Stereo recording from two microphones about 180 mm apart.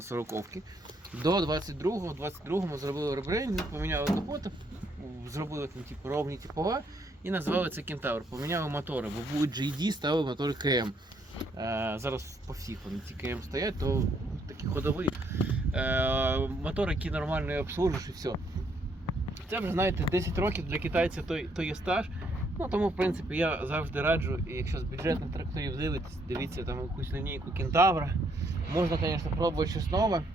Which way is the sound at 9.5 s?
25° right (ahead or behind).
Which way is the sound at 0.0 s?
15° right (ahead or behind).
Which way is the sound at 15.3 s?
10° right (ahead or behind).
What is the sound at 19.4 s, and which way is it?
Speech, 10° right (ahead or behind).